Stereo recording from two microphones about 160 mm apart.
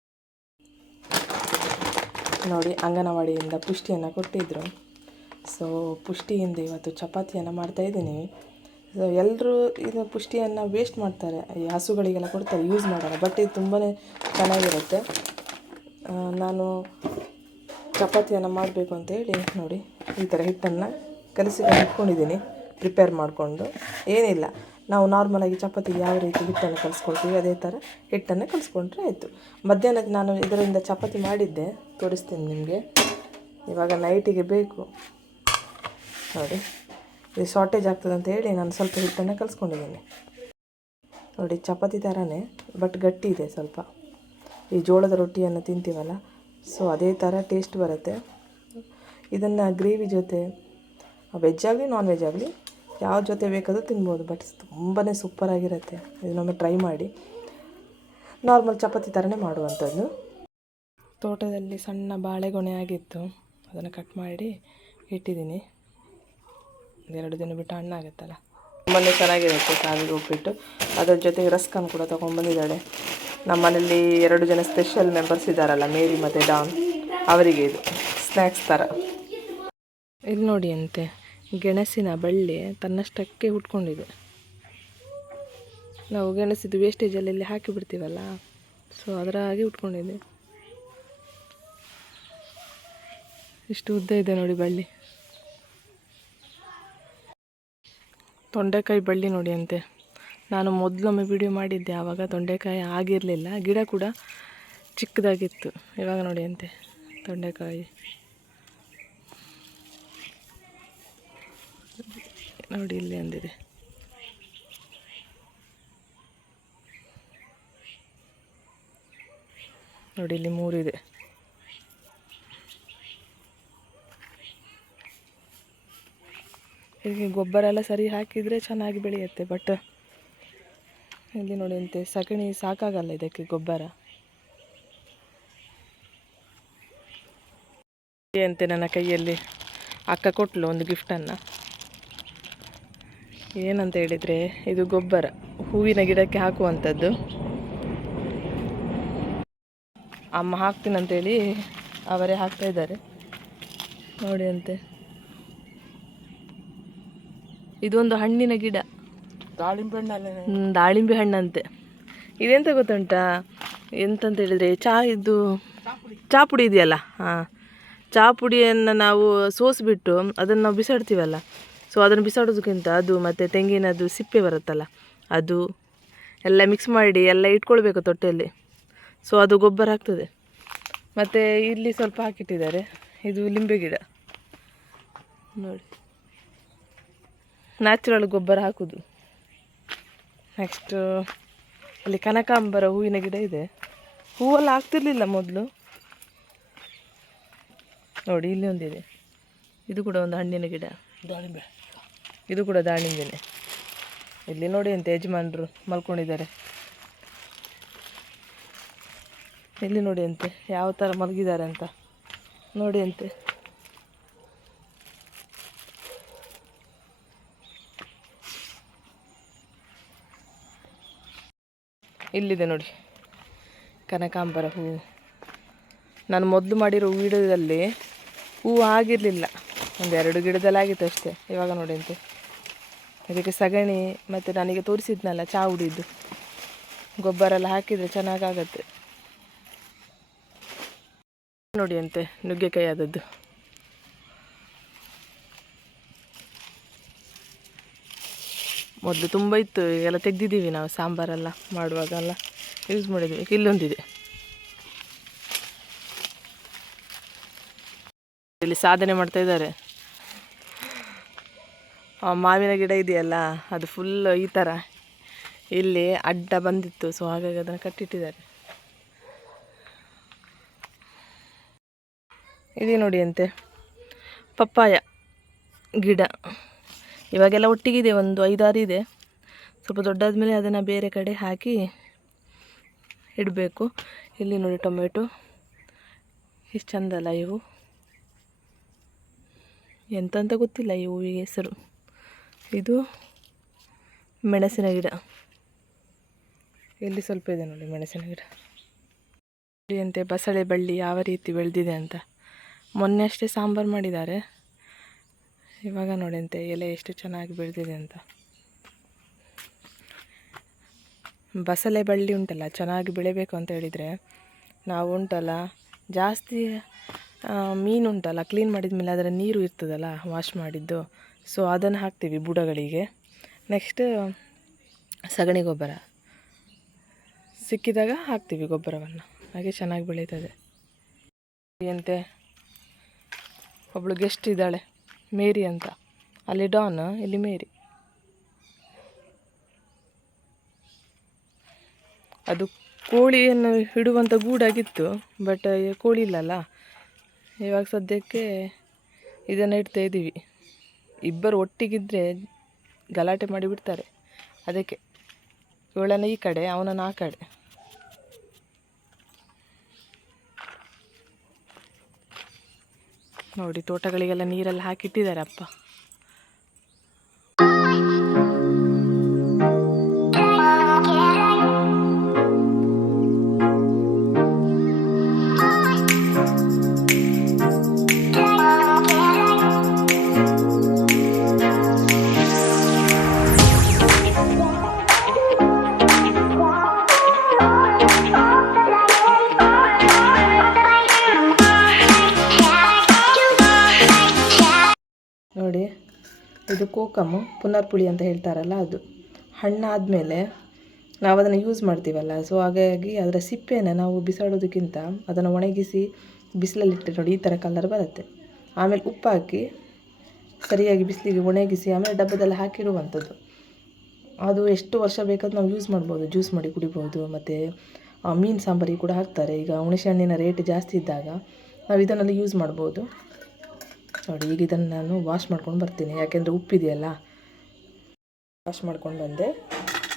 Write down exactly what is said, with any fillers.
ನೋಡಿ, ಅಂಗನವಾಡಿಯಿಂದ ಪುಷ್ಟಿಯನ್ನು ಕೊಟ್ಟಿದ್ದರು. ಸೊ ಪುಷ್ಟಿಯಿಂದ ಇವತ್ತು ಚಪಾತಿಯನ್ನು ಮಾಡ್ತಾಯಿದ್ದೀನಿ. ಸೊ ಎಲ್ಲರೂ ಇದು ಪುಷ್ಟಿಯನ್ನು ವೇಸ್ಟ್ ಮಾಡ್ತಾರೆ, ಈ ಹಸುಗಳಿಗೆಲ್ಲ ಕೊಡ್ತಾರೆ, ಯೂಸ್ ಮಾಡೋಲ್ಲ. ಬಟ್ ಇದು ತುಂಬಾ ಚೆನ್ನಾಗಿರುತ್ತೆ. ನಾನು ಚಪಾತಿಯನ್ನು ಮಾಡಬೇಕು ಅಂತೇಳಿ ನೋಡಿ ಈ ಥರ ಹಿಟ್ಟನ್ನು ಕಲಸಿಕೊಂಡು ಇಟ್ಕೊಂಡಿದ್ದೀನಿ, ಪ್ರಿಪೇರ್ ಮಾಡಿಕೊಂಡು. ಏನಿಲ್ಲ, ನಾವು ನಾರ್ಮಲಾಗಿ ಚಪಾತಿಗೆ ಯಾವ ರೀತಿ ಹಿಟ್ಟನ್ನು ಕಲಿಸ್ಕೊಳ್ತೀವಿ ಅದೇ ಥರ ಹಿಟ್ಟನ್ನು ಕಲಿಸ್ಕೊಂಡ್ರೆ ಆಯಿತು. ಮಧ್ಯಾಹ್ನಕ್ಕೆ ನಾನು ಇದರಿಂದ ಚಪಾತಿ ಮಾಡಿದ್ದೆ, ತೋರಿಸ್ತೀನಿ ನಿಮಗೆ. ಇವಾಗ ನೈಟಿಗೆ ಬೇಕು ನೋಡಿ, ಇದು ಶಾರ್ಟೇಜ್ ಆಗ್ತದೆ ಅಂತ ಹೇಳಿ ನಾನು ಸ್ವಲ್ಪ ಹಿಟ್ಟನ್ನು ಕಲಿಸ್ಕೊಂಡಿದ್ದೀನಿ. ನೋಡಿ, ಚಪಾತಿ ಥರನೇ ಬಟ್ ಗಟ್ಟಿ ಇದೆ ಸ್ವಲ್ಪ. ಈ ಜೋಳದ ರೊಟ್ಟಿಯನ್ನು ತಿಂತೀವಲ್ಲ, ಸೊ ಅದೇ ಥರ ಟೇಸ್ಟ್ ಬರುತ್ತೆ. ಇದನ್ನು ಗ್ರೇವಿ ಜೊತೆ, ವೆಜ್ ಆಗಲಿ ನಾನ್ ವೆಜ್ ಆಗಲಿ ಯಾವ ಜೊತೆ ಬೇಕಾದರೂ ತಿನ್ಬೋದು. ಬಟ್ ತುಂಬಾ ಸೂಪರಾಗಿರುತ್ತೆ. ಇದನ್ನೊಮ್ಮೆ ಟ್ರೈ ಮಾಡಿ. ನಾರ್ಮಲ್ ಚಪಾತಿ ಥರನೇ ಮಾಡುವಂಥದ್ದು. ತೋಟದಲ್ಲಿ ಸಣ್ಣ ಬಾಳೆಗೊನೆ ಆಗಿತ್ತು, ಅದನ್ನು ಕಟ್ ಮಾಡಿ ಇಟ್ಟಿದ್ದೀನಿ. ಎರಡು ದಿನ ಬಿಟ್ಟು ಹಣ್ಣಾಗುತ್ತಲ್ಲ, ತುಂಬಾ ಚೆನ್ನಾಗಿರುತ್ತೆ ಸಾವಿಗೆ ಉಪ್ಪಿಟ್ಟು. ಅದರ ಜೊತೆಗೆ ರಸ್ಕನ್ನು ಕೂಡ ತೊಗೊಂಡ್ಬಂದಿದ್ದಾಳೆ. ನಮ್ಮ ಮನೇಲಿ ಎರಡು ಜನ ಸ್ಪೆಷಲ್ ಮೆಂಬರ್ಸ್ ಇದ್ದಾರಲ್ಲ, ಮೇರಿ ಮತ್ತು ಡಾನ್, ಅವರಿಗೆ ಇದು ಸ್ನ್ಯಾಕ್ಸ್ ಥರ. ಇಲ್ಲಿ ನೋಡಿ ಅಂತೆ, ಗೆಣಸಿನ ಬಳ್ಳಿ ತನ್ನಷ್ಟಕ್ಕೆ ಹುಟ್ಕೊಂಡಿದೆ. ನಾವು ಗೆಣಸಿದ್ದು ವೇಸ್ಟೇಜಲ್ಲಿ ಹಾಕಿಬಿಡ್ತೀವಲ್ಲ, ಸೊ ಅದರ ಹಾಗೆ ಹುಟ್ಕೊಂಡಿದೆ. ಇಷ್ಟು ಉದ್ದ ಇದೆ ನೋಡಿ ಬಳ್ಳಿ. ತೊಂಡೆಕಾಯಿ ಬಳ್ಳಿ ನೋಡಿ ಅಂತೆ. ನಾನು ಮೊದಲೊಮ್ಮೆ ವಿಡಿಯೋ ಮಾಡಿದ್ದೆ, ಆವಾಗ ತೊಂಡೆಕಾಯಿ ಆಗಿರಲಿಲ್ಲ, ಗಿಡ ಕೂಡ ಚಿಕ್ಕದಾಗಿತ್ತು. ಇವಾಗ ನೋಡಿ ಅಂತೆ ತೊಂಡೆಕಾಯಿ ನೋಡಿ ಇಲ್ಲಿ ಅಂದಿದೆ. ನೋಡಿ ಇಲ್ಲಿ ಮೂರಿದೆ. ಹೀಗೆ ಗೊಬ್ಬರ ಎಲ್ಲ ಸರಿ ಹಾಕಿದರೆ ಚೆನ್ನಾಗಿ ಬೆಳೆಯುತ್ತೆ. ಬಟ್ ಇಲ್ಲಿ ನೋಡಿ ಅಂತೆ, ಸಗಣಿ ಸಾಕಾಗಲ್ಲ ಇದಕ್ಕೆ ಗೊಬ್ಬರ ಅಂತೆ. ನನ್ನ ಕೈಯಲ್ಲಿ ಅಕ್ಕ ಕೊಟ್ಟಲು ಒಂದು ಗಿಫ್ಟನ್ನು. ಏನಂತ ಹೇಳಿದರೆ, ಇದು ಗೊಬ್ಬರ ಹೂವಿನ ಗಿಡಕ್ಕೆ ಹಾಕುವಂಥದ್ದು. ಅಮ್ಮ ಹಾಕ್ತೀನಂತೇಳಿ ಅವರೇ ಹಾಕ್ತಾಯಿದ್ದಾರೆ ನೋಡಿ ಅಂತೆ. ಇದೊಂದು ಹಣ್ಣಿನ ಗಿಡ, ದಾಳಿಂಬೆ ಹಣ್ಣು ದಾಳಿಂಬೆ ಹಣ್ಣಂತೆ. ಇದೆಂತ ಗೊತ್ತುಂಟಾ, ಎಂತಂತ ಹೇಳಿದರೆ, ಚಾ ಇದು ಚಹಾ ಪುಡಿ ಇದೆಯಲ್ಲ, ಹಾಂ, ಚಹಾ ಪುಡಿಯನ್ನು ನಾವು ಸೋಸಿಬಿಟ್ಟು ಅದನ್ನು ನಾವು ಬಿಸಾಡ್ತೀವಲ್ಲ, ಸೊ ಅದನ್ನು ಬಿಸಾಡೋದಕ್ಕಿಂತ ಅದು ಮತ್ತು ತೆಂಗಿನದು ಸಿಪ್ಪೆ ಬರುತ್ತಲ್ಲ, ಅದು ಎಲ್ಲ ಮಿಕ್ಸ್ ಮಾಡಿ ಎಲ್ಲ ಇಟ್ಕೊಳ್ಬೇಕು ತೊಟ್ಟೆಯಲ್ಲಿ. ಸೊ ಅದು ಗೊಬ್ಬರ ಆಗ್ತದೆ. ಮತ್ತು ಇಲ್ಲಿ ಸ್ವಲ್ಪ ಹಾಕಿಟ್ಟಿದ್ದಾರೆ, ಇದು ಲಿಂಬೆ ಗಿಡ ನೋಡಿ, ನ್ಯಾಚುರಲ್ ಗೊಬ್ಬರ ಹಾಕೋದು. ನೆಕ್ಸ್ಟು ಅಲ್ಲಿ ಕನಕಾಂಬರ ಹೂವಿನ ಗಿಡ ಇದೆ. ಹೂವೆಲ್ಲ ಆಗ್ತಿರ್ಲಿಲ್ಲ ಮೊದಲು ನೋಡಿ. ಇಲ್ಲಿ ಒಂದಿದೆ, ಇದು ಕೂಡ ಒಂದು ಹಣ್ಣಿನ ಗಿಡ, ದಾಳಿಂಬೆ, ಇದು ಕೂಡ ದಾಳಿಂಬೆನೆ. ಇಲ್ಲಿ ನೋಡಿ ಅಂತ ಯಜಮಾನರು ಮಲ್ಕೊಂಡಿದ್ದಾರೆ. ಇಲ್ಲಿ ನೋಡಿ ಅಂತೆ ಯಾವ ಥರ ಮಲಗಿದ್ದಾರೆ ಅಂತ ನೋಡಿ ಅಂತೆ. ಇಲ್ಲಿದೆ ನೋಡಿ ಕನಕಾಂಬರ ಹೂವು. ನಾನು ಮೊದಲು ಮಾಡಿರೋ ಗಿಡದಲ್ಲಿ ಹೂವು ಆಗಿರಲಿಲ್ಲ, ಒಂದೆರಡು ಗಿಡದಲ್ಲಿ ಆಗಿತ್ತು ಅಷ್ಟೇ. ಇವಾಗ ನೋಡಿ ಅಂತೆ ಅದಕ್ಕೆ ಸಗಣಿ ಮತ್ತು ನನಗೆ ತೋರಿಸಿದ್ನಲ್ಲ ಚಾವುಡಿದ್ದು ಗೊಬ್ಬರ ಎಲ್ಲ ಹಾಕಿದರೆ ಚೆನ್ನಾಗಾಗತ್ತೆ ನೋಡಿ ಅಂತೆ. ನುಗ್ಗೆಕಾಯಿ ಆದದ್ದು ಮೊದಲು ತುಂಬ ಇತ್ತು, ಈಗೆಲ್ಲ ತೆಗೆದಿದ್ದೀವಿ ನಾವು ಸಾಂಬಾರೆಲ್ಲ ಮಾಡುವಾಗೆಲ್ಲ ಯೂಸ್ ಮಾಡಿದ್ವಿ. ಇಲ್ಲೊಂದಿದೆ, ಇಲ್ಲಿ ಸಾಧನೆ ಮಾಡ್ತಾ ಇದ್ದಾರೆ. ಮಾವಿನ ಗಿಡ ಇದೆಯಲ್ಲ ಅದು ಫುಲ್ ಈ ಥರ ಇಲ್ಲಿ ಅಡ್ಡ ಬಂದಿತ್ತು, ಸೊ ಹಾಗಾಗಿ ಅದನ್ನು ಕಟ್ಟಿಟ್ಟಿದ್ದಾರೆ. ಇದೆ ನೋಡಿ ಅಂತೆ ಪಪ್ಪಾಯ ಗಿಡ. ಇವಾಗೆಲ್ಲ ಒಟ್ಟಿಗಿದೆ, ಒಂದು ಐದಾರು ಇದೆ. ಸ್ವಲ್ಪ ದೊಡ್ಡಾದ ಮೇಲೆ ಅದನ್ನು ಬೇರೆ ಕಡೆ ಹಾಕಿ ಇಡಬೇಕು. ಇಲ್ಲಿ ನೋಡಿ ಟೊಮೆಟೊ ಎಷ್ಟು ಚಂದಲ್ಲ ಇವು, ಎಂತ ಗೊತ್ತಿಲ್ಲ ಈ ಹೂವಿಗೆ ಹೆಸರು. ಇದು ಮೆಣಸಿನ ಗಿಡ, ಇಲ್ಲಿ ಸ್ವಲ್ಪ ಇದೆ ನೋಡಿ ಮೆಣಸಿನ ಗಿಡ. ಅಂತೆ ಬಸಳೆ ಬಳ್ಳಿ ಯಾವ ರೀತಿ ಬೆಳೆದಿದೆ ಅಂತ. ಮೊನ್ನೆ ಅಷ್ಟೇ ಸಾಂಬಾರು ಮಾಡಿದ್ದಾರೆ, ಇವಾಗ ನೋಡಿ ಅಂತೆ ಎಲೆ ಎಷ್ಟು ಚೆನ್ನಾಗಿ ಬೆಳೆದಿದೆ ಅಂತ. ಬಸಳೆ ಬಳ್ಳಿ ಉಂಟಲ್ಲ ಚೆನ್ನಾಗಿ ಬೆಳಿಬೇಕು ಅಂತ ಹೇಳಿದರೆ ನಾವು ಉಂಟಲ್ಲ ಜಾಸ್ತಿ ಮೀನು ಉಂಟಲ್ಲ ಕ್ಲೀನ್ ಮಾಡಿದ ಮೇಲೆ ಅದರ ನೀರು ಇರ್ತದಲ್ಲ ವಾಶ್ ಮಾಡಿದ್ದು, ಸೊ ಅದನ್ನು ಹಾಕ್ತೀವಿ ಬುಡಗಳಿಗೆ. ನೆಕ್ಸ್ಟ್ ಸಗಣಿ ಗೊಬ್ಬರ ಸಿಕ್ಕಿದಾಗ ಹಾಕ್ತೀವಿ ಗೊಬ್ಬರವನ್ನು, ಹಾಗೆ ಚೆನ್ನಾಗಿ ಬೆಳೀತದೆ. ಅಂತೆ ಒಬ್ಬಳು ಗೆಸ್ಟ್ ಇದ್ದಾಳೆ ಮೇರಿ ಅಂತ, ಅಲ್ಲಿ ಡಾನ್ ಇಲ್ಲಿ ಮೇರಿ. ಅದು ಕೋಳಿಯನ್ನು ಇಡುವಂಥ ಗೂಡಾಗಿತ್ತು, ಬಟ್ ಕೋಳಿ ಇಲ್ಲಲ್ಲ, ಇವಾಗ ಸದ್ಯಕ್ಕೆ ಇದನ್ನು ಇಡ್ತಾ ಇದ್ದೀವಿ. ಇಬ್ಬರು ಒಟ್ಟಿಗಿದ್ರೆ ಗಲಾಟೆ ಮಾಡಿಬಿಡ್ತಾರೆ, ಅದಕ್ಕೆ ಇವಳನ್ನು ಈ ಕಡೆ ಅವನನ್ನು ಆ ಕಡೆ. ನೋಡಿ ತೋಟಗಳಿಗೆಲ್ಲ ನೀರೆಲ್ಲ ಹಾಕಿಟ್ಟಿದ್ದಾರೆ ಅಪ್ಪ. ನೋಡಿ ಇದು ಕೋಕಮ್ಮು ಪುನರ್ಪುಳಿ ಅಂತ ಹೇಳ್ತಾರಲ್ಲ ಅದು. ಹಣ್ಣಾದಮೇಲೆ ನಾವು ಅದನ್ನು ಯೂಸ್ ಮಾಡ್ತೀವಲ್ಲ, ಸೊ ಹಾಗಾಗಿ ಅದರ ಸಿಪ್ಪೆನ ನಾವು ಬಿಸಾಡೋದಕ್ಕಿಂತ ಅದನ್ನು ಒಣಗಿಸಿ ಬಿಸಿಲಲ್ಲಿಟ್ಟರೆ ನೋಡಿ ಈ ಥರ ಕಲರ್ ಬರುತ್ತೆ. ಆಮೇಲೆ ಉಪ್ಪು ಹಾಕಿ ಸರಿಯಾಗಿ ಬಿಸಿಲಿಗೆ ಒಣಗಿಸಿ ಆಮೇಲೆ ಡಬ್ಬದಲ್ಲಿ ಹಾಕಿರುವಂಥದ್ದು. ಅದು ಎಷ್ಟು ವರ್ಷ ಬೇಕಾದ್ರೂ ನಾವು ಯೂಸ್ ಮಾಡ್ಬೋದು, ಜ್ಯೂಸ್ ಮಾಡಿ ಕುಡಿಬೋದು. ಮತ್ತು ಮೀನು ಸಾಂಬಾರಿಗೆ ಕೂಡ ಹಾಕ್ತಾರೆ. ಈಗ ಹುಣಸೆ ಹಣ್ಣಿನ ರೇಟ್ ಜಾಸ್ತಿ ಇದ್ದಾಗ ನಾವು ಇದನ್ನೆಲ್ಲ ಯೂಸ್ ಮಾಡ್ಬೋದು. ನೋಡಿ ಈಗ ಇದನ್ನು ನಾನು ವಾಶ್ ಮಾಡ್ಕೊಂಡು ಬರ್ತೀನಿ, ಯಾಕೆಂದರೆ ಉಪ್ಪಿದೆಯಲ್ಲ. ವಾಶ್ ಮಾಡ್ಕೊಂಡು ಬಂದೆ.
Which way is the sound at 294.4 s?
10° right (ahead or behind).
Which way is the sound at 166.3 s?
10° left (ahead or behind).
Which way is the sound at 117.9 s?
75° left (ahead or behind).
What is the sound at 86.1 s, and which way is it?
Speech, centre (ahead or behind).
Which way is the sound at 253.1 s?
Centre (ahead or behind).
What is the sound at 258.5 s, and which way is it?
Speech, 5° right (ahead or behind).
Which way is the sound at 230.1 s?
5° right (ahead or behind).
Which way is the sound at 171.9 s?
15° left (ahead or behind).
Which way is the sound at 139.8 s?
35° left (ahead or behind).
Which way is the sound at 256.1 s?
25° left (ahead or behind).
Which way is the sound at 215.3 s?
15° right (ahead or behind).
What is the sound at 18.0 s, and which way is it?
Speech, 10° right (ahead or behind).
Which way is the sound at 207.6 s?
30° left (ahead or behind).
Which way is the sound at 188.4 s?
10° right (ahead or behind).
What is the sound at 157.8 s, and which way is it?
A woman's voice, 5° right (ahead or behind).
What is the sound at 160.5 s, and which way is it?
Speech, 5° right (ahead or behind).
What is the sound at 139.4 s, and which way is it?
Crumpling, 30° left (ahead or behind).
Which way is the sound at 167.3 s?
15° left (ahead or behind).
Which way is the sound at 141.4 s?
40° left (ahead or behind).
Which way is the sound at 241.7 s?
Centre (ahead or behind).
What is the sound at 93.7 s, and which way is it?
Speech, 5° right (ahead or behind).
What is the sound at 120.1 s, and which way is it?
Speech, 10° left (ahead or behind).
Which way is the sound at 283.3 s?
5° left (ahead or behind).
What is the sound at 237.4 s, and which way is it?
Speech, 5° right (ahead or behind).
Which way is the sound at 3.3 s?
25° right (ahead or behind).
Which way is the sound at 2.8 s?
5° right (ahead or behind).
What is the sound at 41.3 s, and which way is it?
Speech, 5° right (ahead or behind).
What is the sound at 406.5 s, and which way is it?
Speech, 5° right (ahead or behind).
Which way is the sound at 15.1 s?
35° right (ahead or behind).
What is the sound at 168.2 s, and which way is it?
Speech, 5° left (ahead or behind).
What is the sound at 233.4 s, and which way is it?
Speech, centre (ahead or behind).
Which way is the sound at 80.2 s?
5° right (ahead or behind).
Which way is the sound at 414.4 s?
Centre (ahead or behind).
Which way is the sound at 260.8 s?
Centre (ahead or behind).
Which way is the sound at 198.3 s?
5° left (ahead or behind).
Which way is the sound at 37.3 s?
Centre (ahead or behind).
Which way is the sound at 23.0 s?
Centre (ahead or behind).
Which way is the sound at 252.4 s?
55° left (ahead or behind).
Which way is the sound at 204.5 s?
5° right (ahead or behind).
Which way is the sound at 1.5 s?
20° right (ahead or behind).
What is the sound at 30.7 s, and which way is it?
Speech, centre (ahead or behind).